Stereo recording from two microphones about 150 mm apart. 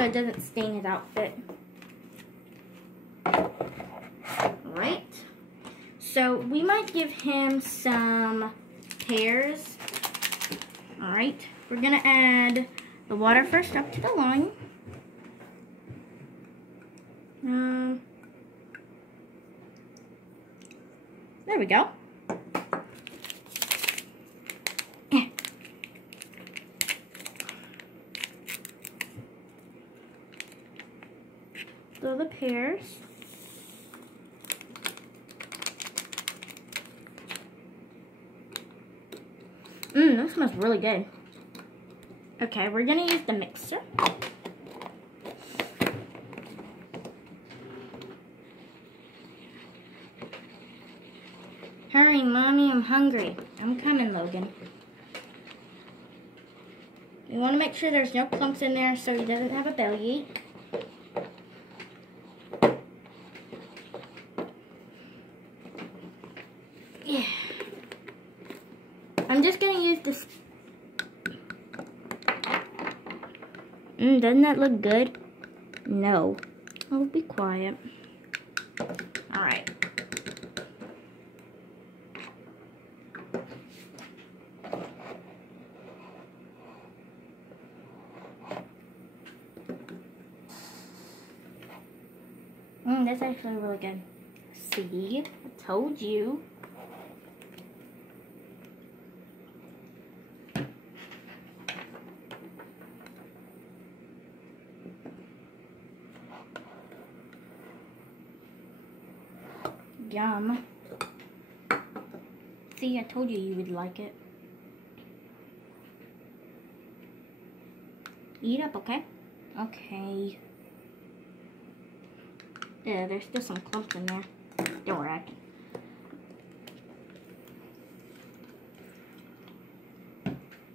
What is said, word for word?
so it doesn't stain his outfit. Right. So we might give him some pears. Alright. We're going to add the water first up to the line. Um, there we go. Throw the pears. Mmm, that smells really good. Okay, we're gonna use the mixer. Hurry, Mommy, I'm hungry. I'm coming, Logan. You want to make sure there's no clumps in there so he doesn't have a bellyache. Yeah. I'm just going to use this. Mm, doesn't that look good? No. I'll be quiet. Alright. Mmm, that's actually really good. See? I told you. Yum. See, I told you you would like it. Eat up, okay? Okay. Yeah, there's still some clumps in there. Don't worry.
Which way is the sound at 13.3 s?
60° right (ahead or behind).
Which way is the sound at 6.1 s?
30° right (ahead or behind).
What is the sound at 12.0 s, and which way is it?
Speech, 50° right (ahead or behind).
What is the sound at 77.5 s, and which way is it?
Speech, 50° right (ahead or behind).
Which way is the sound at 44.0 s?
5° left (ahead or behind).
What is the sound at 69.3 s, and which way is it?
Speech, 20° right (ahead or behind).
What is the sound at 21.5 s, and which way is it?
A woman's voice, 85° right.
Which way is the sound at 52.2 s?
35° right (ahead or behind).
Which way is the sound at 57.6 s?
60° right (ahead or behind).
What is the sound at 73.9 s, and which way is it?
Speech, 10° right (ahead or behind).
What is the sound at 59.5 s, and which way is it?
Speech, 40° right (ahead or behind).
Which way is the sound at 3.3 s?
35° left (ahead or behind).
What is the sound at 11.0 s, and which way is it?
A woman's voice, 35° right (ahead or behind).